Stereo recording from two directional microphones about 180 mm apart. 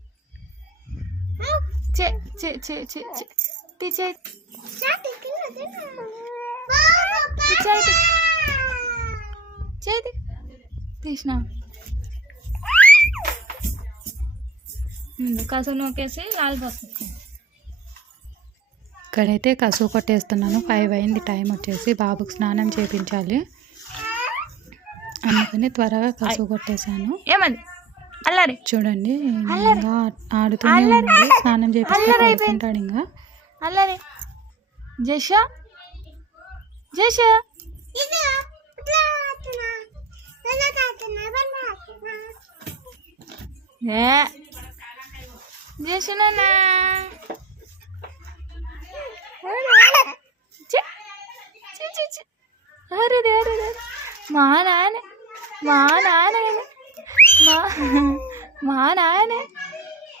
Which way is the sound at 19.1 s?
55° right (ahead or behind).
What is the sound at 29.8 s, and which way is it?
A child's voice, 40° right (ahead or behind).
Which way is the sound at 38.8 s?
75° right (ahead or behind).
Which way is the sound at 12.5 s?
5° left (ahead or behind).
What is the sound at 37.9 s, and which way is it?
A child's voice, 70° right (ahead or behind).